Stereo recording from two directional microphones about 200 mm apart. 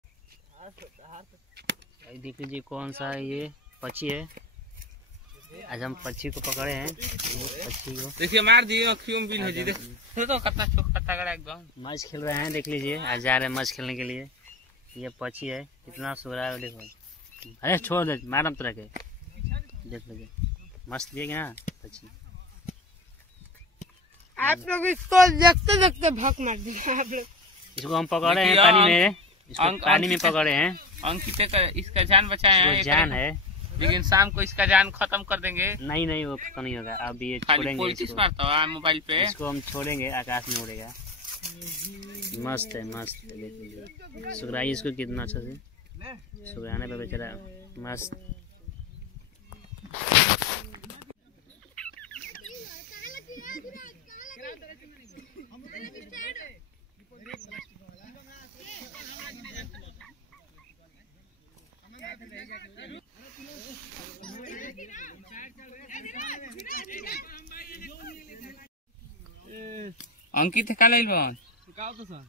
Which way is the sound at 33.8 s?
20° right (ahead or behind).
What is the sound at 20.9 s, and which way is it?
Speech, 10° left (ahead or behind).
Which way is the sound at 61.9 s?
65° left (ahead or behind).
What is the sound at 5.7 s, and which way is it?
Speech, centre (ahead or behind).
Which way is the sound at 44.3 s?
5° left (ahead or behind).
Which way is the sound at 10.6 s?
15° right (ahead or behind).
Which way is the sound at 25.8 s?
35° right (ahead or behind).